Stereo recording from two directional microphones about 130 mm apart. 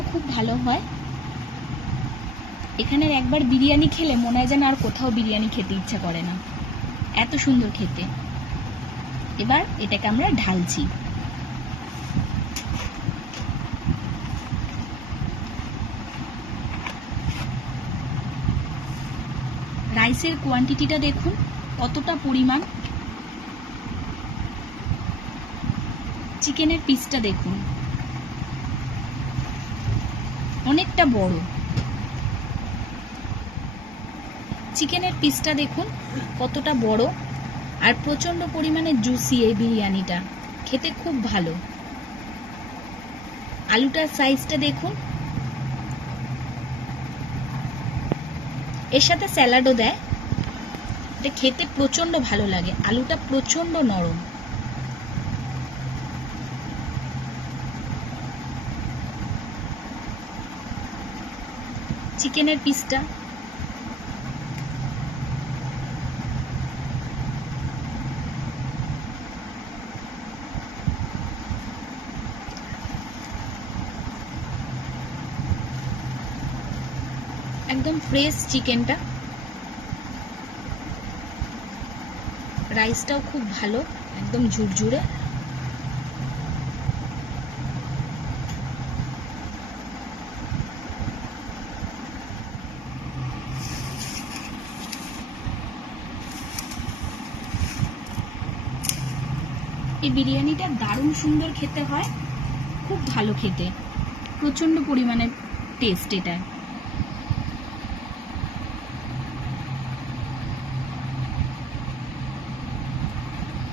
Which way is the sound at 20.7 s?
50° left (ahead or behind).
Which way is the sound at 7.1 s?
40° left (ahead or behind).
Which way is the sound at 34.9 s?
60° left (ahead or behind).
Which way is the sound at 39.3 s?
60° left (ahead or behind).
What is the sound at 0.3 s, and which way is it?
A woman's voice, 35° left (ahead or behind).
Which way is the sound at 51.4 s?
45° left (ahead or behind).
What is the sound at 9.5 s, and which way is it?
A woman's voice, 40° left (ahead or behind).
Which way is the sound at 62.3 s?
60° left (ahead or behind).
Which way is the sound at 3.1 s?
40° left (ahead or behind).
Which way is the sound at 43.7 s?
65° left (ahead or behind).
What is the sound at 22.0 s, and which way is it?
Speech, 45° left (ahead or behind).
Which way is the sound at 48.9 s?
65° left (ahead or behind).